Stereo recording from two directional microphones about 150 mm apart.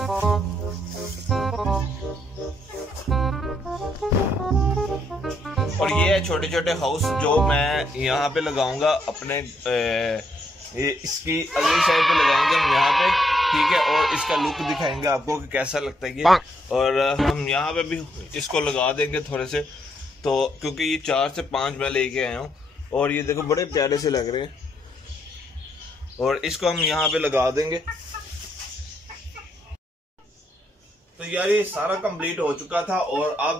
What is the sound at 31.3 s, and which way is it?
A man's voice, 10° right (ahead or behind).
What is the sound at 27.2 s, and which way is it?
Speech, 15° right (ahead or behind).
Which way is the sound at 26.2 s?
Centre (ahead or behind).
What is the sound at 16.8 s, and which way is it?
A man's voice, centre (ahead or behind).